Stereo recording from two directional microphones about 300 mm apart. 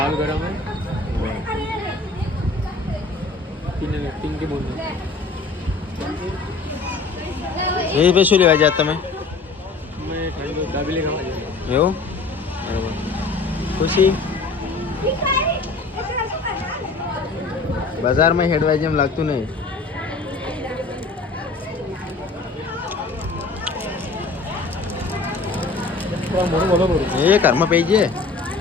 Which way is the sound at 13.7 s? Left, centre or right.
Centre.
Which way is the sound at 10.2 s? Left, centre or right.
Centre.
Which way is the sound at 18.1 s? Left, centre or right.
Left.